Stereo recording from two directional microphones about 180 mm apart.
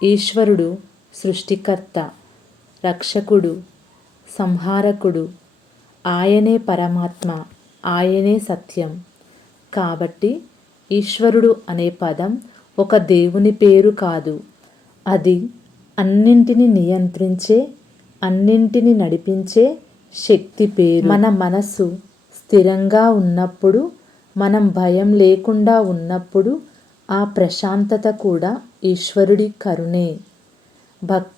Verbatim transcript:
ఈశ్వరుడు సృష్టికర్త, రక్షకుడు, సంహారకుడు. ఆయనే పరమాత్మ, ఆయనే సత్యం. కాబట్టి ఈశ్వరుడు అనే పదం ఒక దేవుని పేరు కాదు, అది అన్నింటిని నియంత్రించే, అన్నింటిని నడిపించే శక్తి పేరు. మన మనసు స్థిరంగా ఉన్నప్పుడు, మనం భయం లేకుండా ఉన్నప్పుడు ఆ ప్రశాంతత కూడా ఈశ్వరుడి కరుణే. భక్తి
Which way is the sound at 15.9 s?
15° left (ahead or behind).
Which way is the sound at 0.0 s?
25° left (ahead or behind).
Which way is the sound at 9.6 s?
20° left (ahead or behind).